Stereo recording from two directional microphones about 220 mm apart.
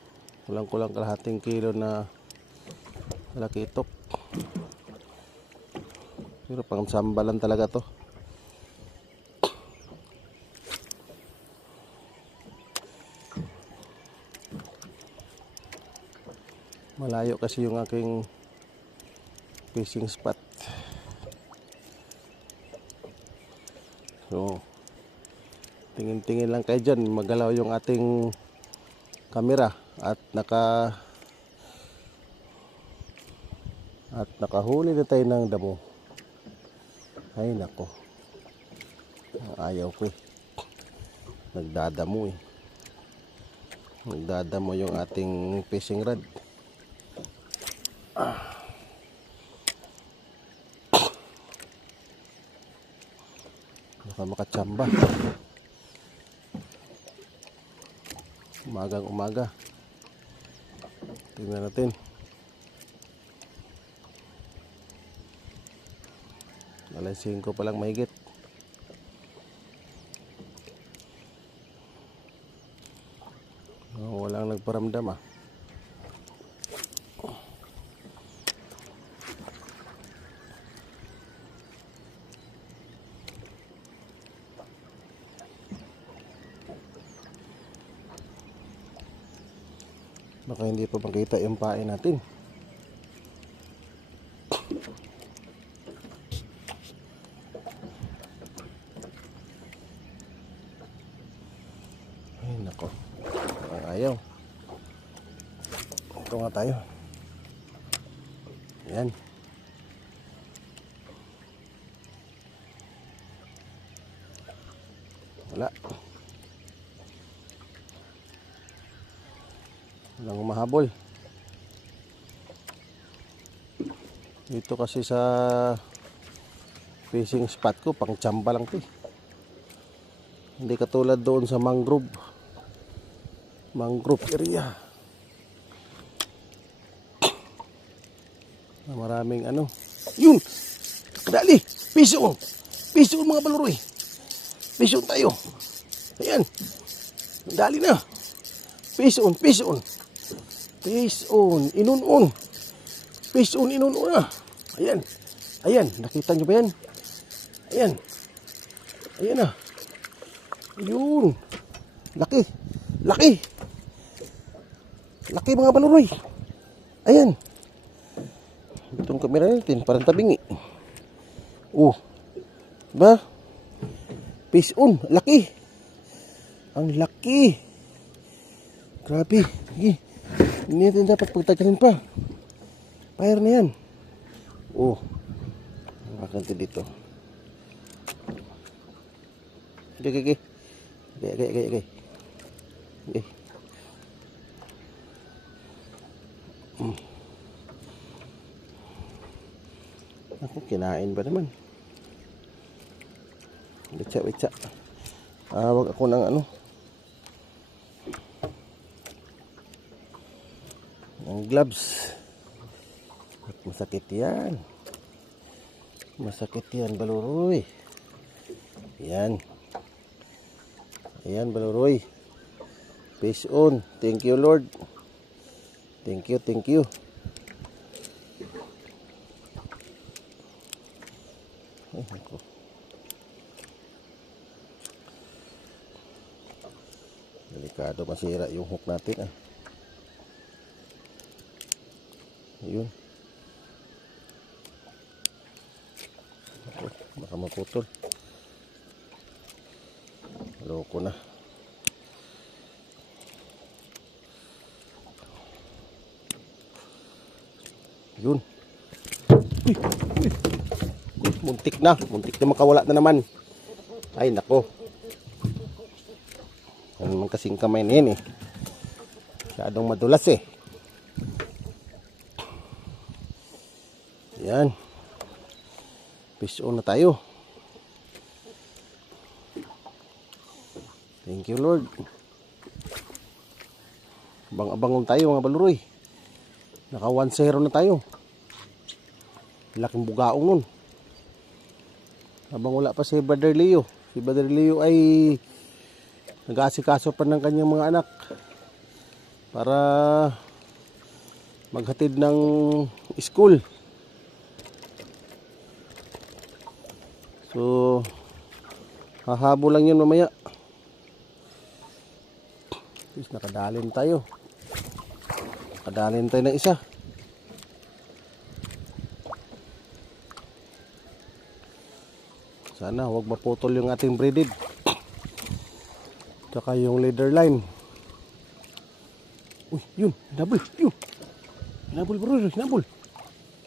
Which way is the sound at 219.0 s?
5° left (ahead or behind).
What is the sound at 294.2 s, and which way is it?
A man's voice, 15° left (ahead or behind).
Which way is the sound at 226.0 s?
15° left (ahead or behind).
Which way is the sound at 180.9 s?
30° left (ahead or behind).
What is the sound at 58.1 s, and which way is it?
Boat, 40° right (ahead or behind).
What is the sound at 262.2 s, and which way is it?
Speech, 10° left (ahead or behind).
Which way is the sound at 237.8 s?
15° left (ahead or behind).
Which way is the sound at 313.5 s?
10° left (ahead or behind).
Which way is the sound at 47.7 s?
5° left (ahead or behind).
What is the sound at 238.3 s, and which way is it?
Speech, 15° left (ahead or behind).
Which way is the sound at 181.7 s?
30° left (ahead or behind).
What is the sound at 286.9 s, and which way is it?
Speech, 5° right (ahead or behind).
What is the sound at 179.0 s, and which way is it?
Speech, 15° left (ahead or behind).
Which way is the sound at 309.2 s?
5° left (ahead or behind).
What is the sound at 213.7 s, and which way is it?
Speech, 10° left (ahead or behind).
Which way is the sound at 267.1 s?
Centre (ahead or behind).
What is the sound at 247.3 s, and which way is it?
Speech, centre (ahead or behind).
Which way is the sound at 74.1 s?
Centre (ahead or behind).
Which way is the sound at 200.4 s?
Centre (ahead or behind).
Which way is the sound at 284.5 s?
5° left (ahead or behind).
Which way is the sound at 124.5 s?
Centre (ahead or behind).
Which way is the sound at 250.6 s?
5° left (ahead or behind).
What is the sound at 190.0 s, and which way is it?
Speech, 5° left (ahead or behind).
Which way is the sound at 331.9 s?
5° right (ahead or behind).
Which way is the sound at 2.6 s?
5° right (ahead or behind).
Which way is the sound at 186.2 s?
5° left (ahead or behind).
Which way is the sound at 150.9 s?
Centre (ahead or behind).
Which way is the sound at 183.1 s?
15° left (ahead or behind).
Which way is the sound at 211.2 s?
5° left (ahead or behind).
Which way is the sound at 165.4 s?
15° right (ahead or behind).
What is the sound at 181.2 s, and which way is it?
Speech, 50° left (ahead or behind).